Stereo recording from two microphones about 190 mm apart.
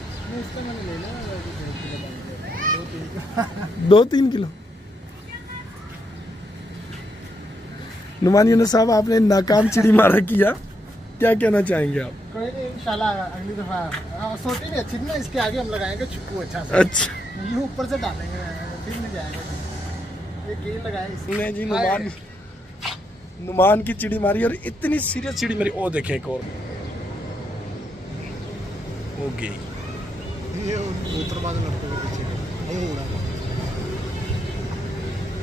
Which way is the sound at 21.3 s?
10° left (ahead or behind).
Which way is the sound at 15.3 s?
Centre (ahead or behind).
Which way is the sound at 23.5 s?
10° left (ahead or behind).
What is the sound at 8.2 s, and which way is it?
A woman's voice, 15° left (ahead or behind).